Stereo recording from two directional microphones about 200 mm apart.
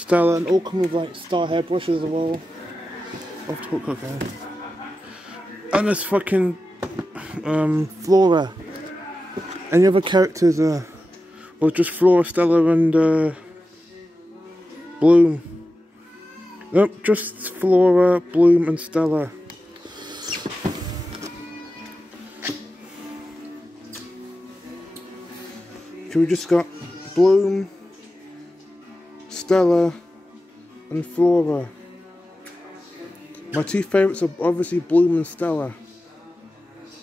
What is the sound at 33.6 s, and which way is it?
Speech, 5° left (ahead or behind).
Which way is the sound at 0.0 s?
10° right (ahead or behind).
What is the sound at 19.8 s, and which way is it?
Mechanisms, 20° right (ahead or behind).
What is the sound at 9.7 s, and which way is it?
Speech, 15° right (ahead or behind).